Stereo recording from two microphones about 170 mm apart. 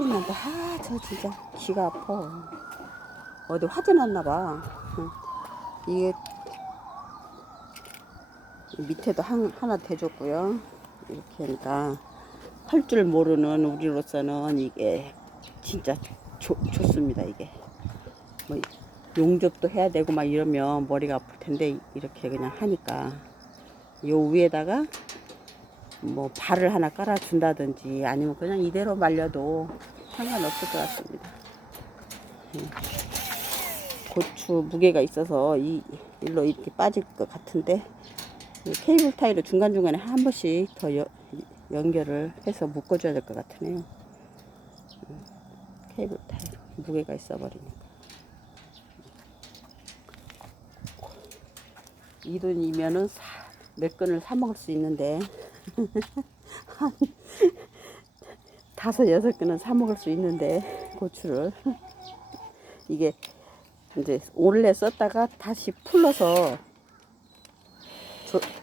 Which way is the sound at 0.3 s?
15° right (ahead or behind).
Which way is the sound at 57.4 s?
10° right (ahead or behind).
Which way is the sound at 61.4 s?
15° right (ahead or behind).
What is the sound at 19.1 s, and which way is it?
Speech, 10° right (ahead or behind).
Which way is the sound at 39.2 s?
15° right (ahead or behind).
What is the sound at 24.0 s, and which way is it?
Speech, 5° right (ahead or behind).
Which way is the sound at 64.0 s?
10° right (ahead or behind).